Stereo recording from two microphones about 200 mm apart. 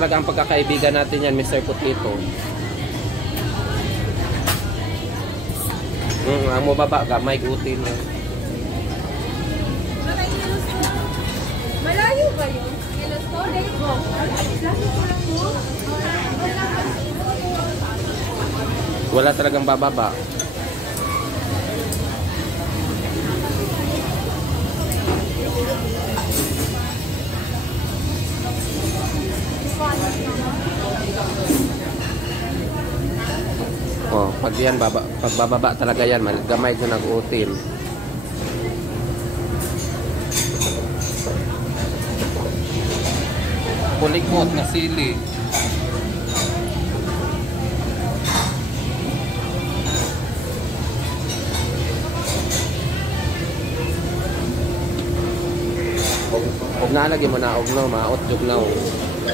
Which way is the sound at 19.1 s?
30° right (ahead or behind).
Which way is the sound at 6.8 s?
5° right (ahead or behind).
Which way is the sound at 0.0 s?
30° right (ahead or behind).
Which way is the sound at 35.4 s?
30° right (ahead or behind).